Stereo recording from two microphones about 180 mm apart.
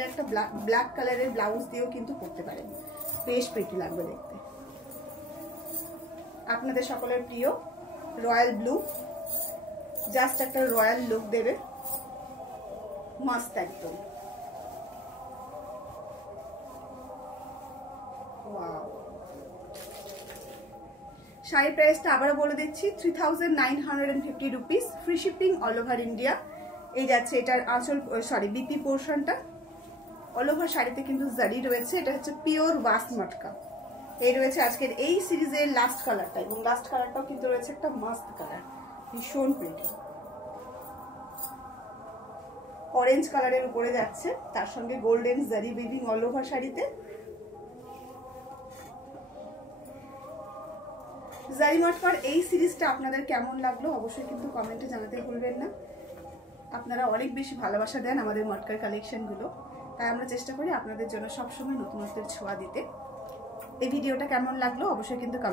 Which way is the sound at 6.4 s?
20° left (ahead or behind).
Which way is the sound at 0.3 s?
20° left (ahead or behind).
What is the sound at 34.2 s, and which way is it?
A woman's voice, 20° left (ahead or behind).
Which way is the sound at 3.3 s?
20° left (ahead or behind).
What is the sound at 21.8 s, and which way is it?
A woman's voice, 20° left (ahead or behind).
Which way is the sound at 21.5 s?
20° left (ahead or behind).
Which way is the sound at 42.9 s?
20° left (ahead or behind).